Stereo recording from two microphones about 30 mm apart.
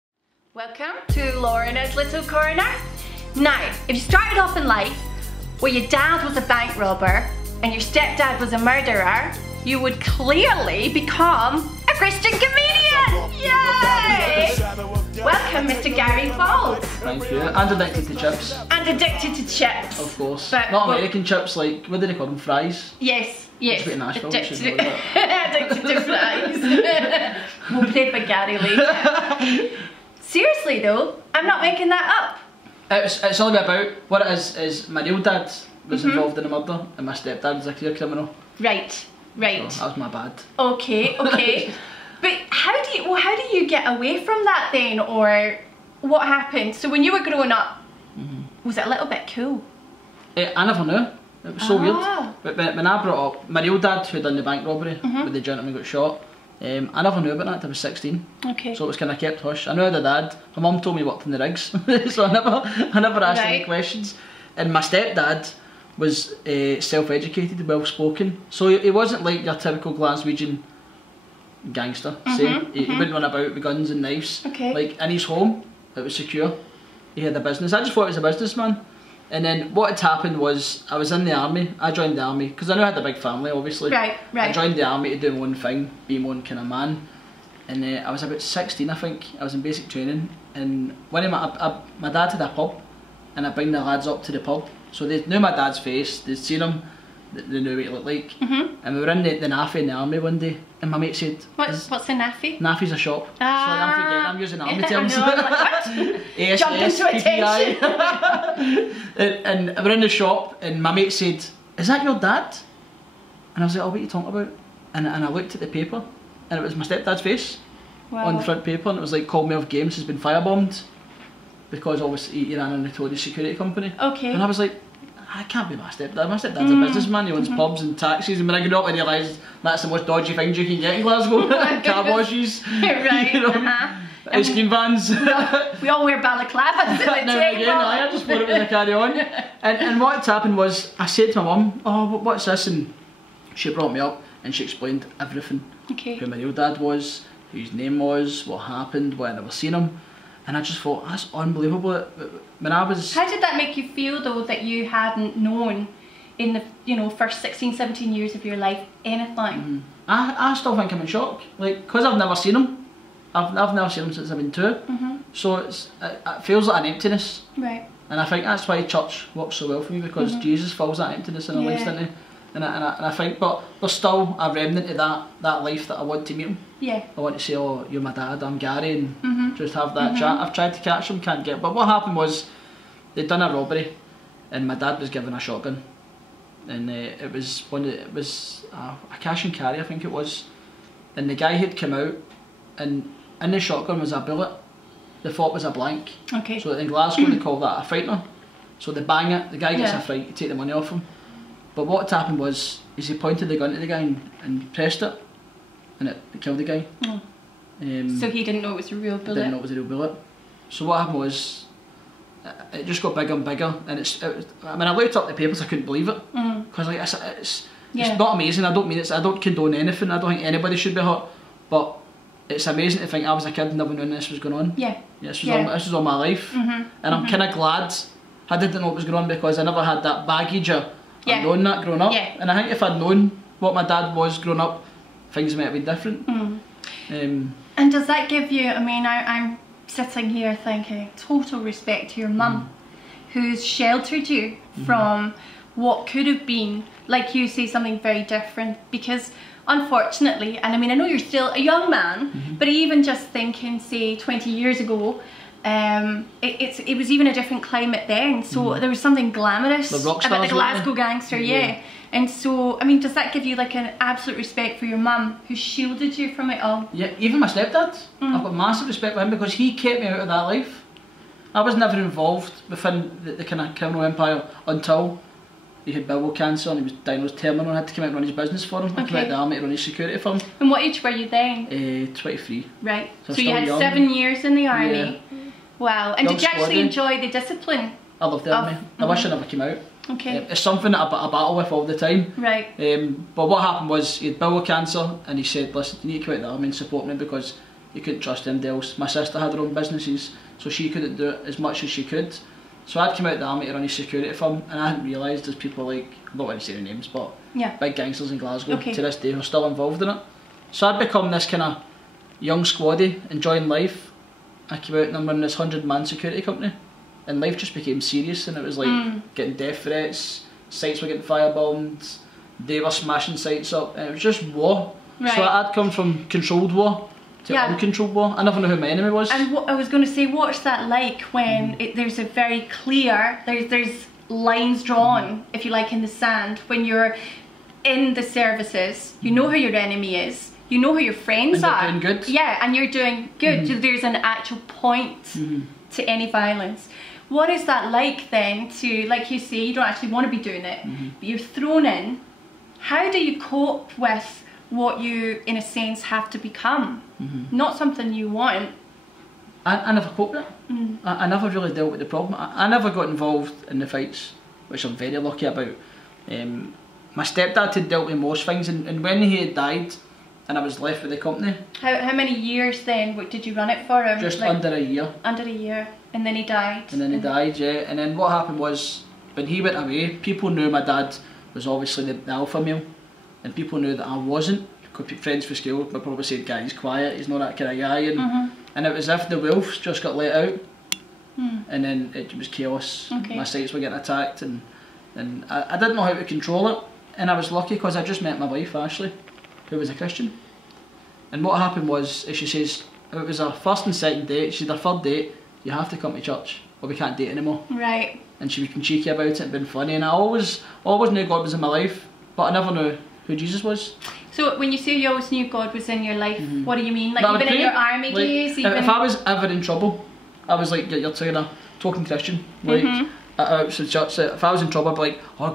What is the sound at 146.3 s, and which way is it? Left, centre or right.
A man's voice, centre.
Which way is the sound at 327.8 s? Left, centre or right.
Centre.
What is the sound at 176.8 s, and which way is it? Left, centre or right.
Speech, centre.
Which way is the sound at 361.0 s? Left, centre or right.
Centre.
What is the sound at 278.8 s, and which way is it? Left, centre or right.
Speech, centre.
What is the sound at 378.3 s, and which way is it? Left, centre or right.
Speech, centre.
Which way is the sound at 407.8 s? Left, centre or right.
Centre.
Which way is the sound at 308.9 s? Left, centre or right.
Centre.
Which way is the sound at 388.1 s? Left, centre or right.
Centre.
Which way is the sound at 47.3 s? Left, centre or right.
Centre.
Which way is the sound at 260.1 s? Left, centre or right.
Centre.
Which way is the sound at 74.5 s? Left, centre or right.
Centre.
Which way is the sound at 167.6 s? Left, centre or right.
Left.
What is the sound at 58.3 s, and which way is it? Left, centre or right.
Speech, left.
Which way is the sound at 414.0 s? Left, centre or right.
Centre.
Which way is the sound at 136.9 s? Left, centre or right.
Centre.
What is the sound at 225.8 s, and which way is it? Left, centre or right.
Speech, centre.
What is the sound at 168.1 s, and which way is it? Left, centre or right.
Speech, centre.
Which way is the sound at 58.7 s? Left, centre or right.
Centre.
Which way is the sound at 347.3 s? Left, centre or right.
Centre.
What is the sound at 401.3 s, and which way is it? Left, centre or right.
Speech, centre.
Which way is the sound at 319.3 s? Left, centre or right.
Centre.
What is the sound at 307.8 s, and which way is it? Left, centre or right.
Speech, centre.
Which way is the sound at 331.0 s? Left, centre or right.
Centre.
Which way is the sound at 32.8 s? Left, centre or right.
Centre.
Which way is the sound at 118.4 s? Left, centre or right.
Centre.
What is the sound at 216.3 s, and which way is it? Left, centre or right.
Speech, centre.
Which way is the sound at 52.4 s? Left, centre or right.
Centre.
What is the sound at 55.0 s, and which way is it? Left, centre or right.
Speech, centre.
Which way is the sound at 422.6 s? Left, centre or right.
Centre.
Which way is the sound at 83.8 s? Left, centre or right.
Centre.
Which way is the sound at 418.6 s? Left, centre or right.
Centre.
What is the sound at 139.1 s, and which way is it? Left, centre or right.
Speech, centre.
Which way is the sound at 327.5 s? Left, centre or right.
Centre.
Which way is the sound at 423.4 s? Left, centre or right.
Centre.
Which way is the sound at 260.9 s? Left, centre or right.
Centre.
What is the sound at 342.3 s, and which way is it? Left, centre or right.
A woman's voice, centre.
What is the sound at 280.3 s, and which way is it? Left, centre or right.
A woman's voice, centre.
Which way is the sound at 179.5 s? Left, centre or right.
Centre.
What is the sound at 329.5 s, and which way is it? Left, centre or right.
Speech, centre.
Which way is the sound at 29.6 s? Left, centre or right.
Centre.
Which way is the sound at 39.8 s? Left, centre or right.
Centre.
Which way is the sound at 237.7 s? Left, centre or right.
Centre.